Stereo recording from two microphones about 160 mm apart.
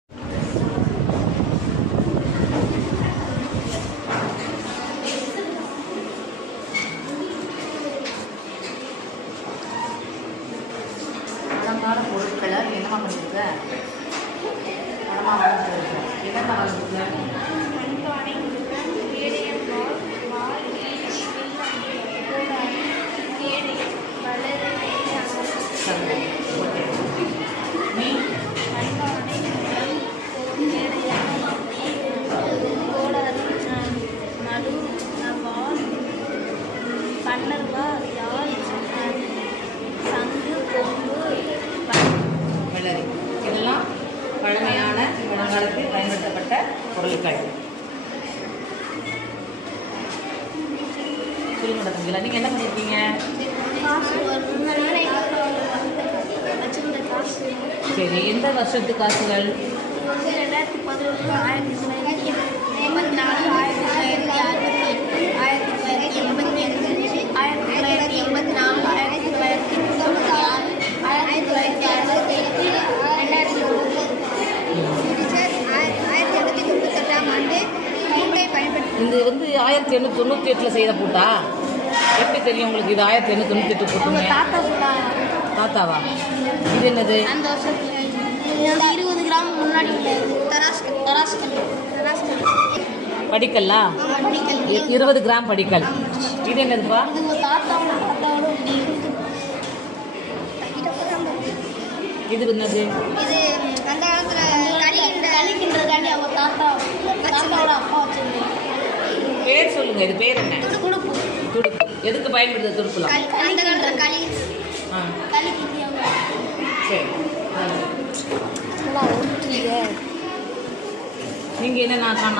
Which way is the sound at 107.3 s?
45° right (ahead or behind).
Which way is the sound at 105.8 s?
40° right (ahead or behind).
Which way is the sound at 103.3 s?
70° right (ahead or behind).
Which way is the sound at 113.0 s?
70° right (ahead or behind).